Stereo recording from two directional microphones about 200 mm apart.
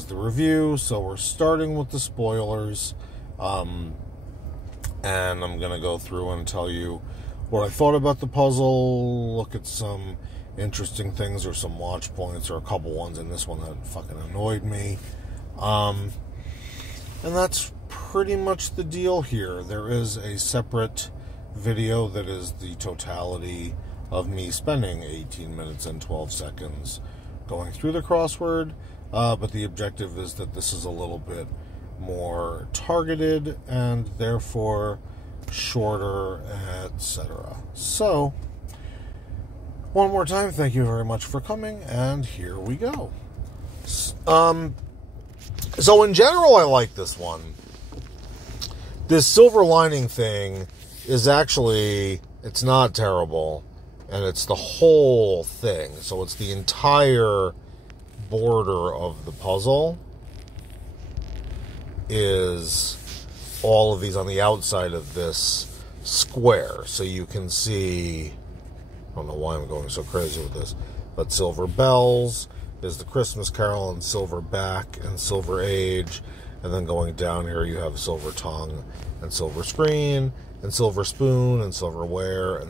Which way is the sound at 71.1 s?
10° left (ahead or behind).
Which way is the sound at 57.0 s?
Centre (ahead or behind).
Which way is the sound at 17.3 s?
Centre (ahead or behind).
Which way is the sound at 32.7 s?
5° left (ahead or behind).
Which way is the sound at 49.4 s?
Centre (ahead or behind).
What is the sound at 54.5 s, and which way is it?
Speech, 30° left (ahead or behind).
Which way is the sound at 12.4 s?
Centre (ahead or behind).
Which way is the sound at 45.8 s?
Centre (ahead or behind).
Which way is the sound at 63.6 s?
10° left (ahead or behind).